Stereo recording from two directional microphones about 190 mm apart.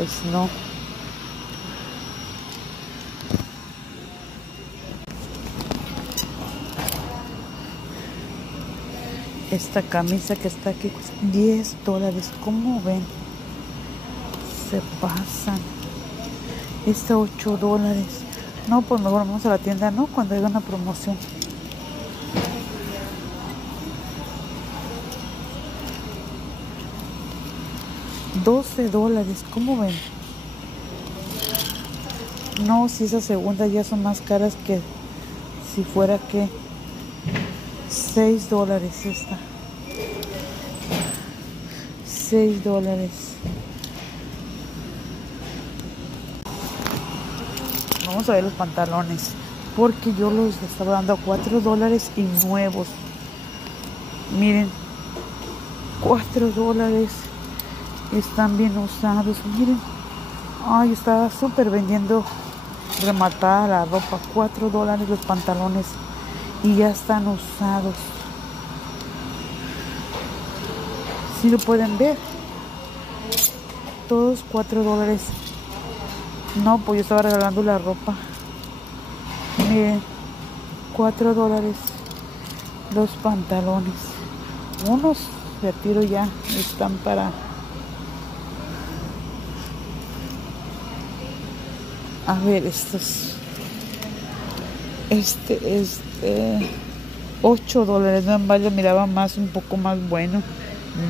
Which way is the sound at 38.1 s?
10° right (ahead or behind).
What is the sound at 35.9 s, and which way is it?
Speech, 20° right (ahead or behind).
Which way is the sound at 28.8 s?
15° right (ahead or behind).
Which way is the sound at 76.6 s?
20° right (ahead or behind).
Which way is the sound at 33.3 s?
25° right (ahead or behind).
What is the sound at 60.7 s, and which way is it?
Speech, 10° right (ahead or behind).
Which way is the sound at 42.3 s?
20° right (ahead or behind).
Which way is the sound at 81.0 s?
10° right (ahead or behind).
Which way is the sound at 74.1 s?
20° right (ahead or behind).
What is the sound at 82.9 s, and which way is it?
Speech, 15° right (ahead or behind).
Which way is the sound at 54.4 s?
15° right (ahead or behind).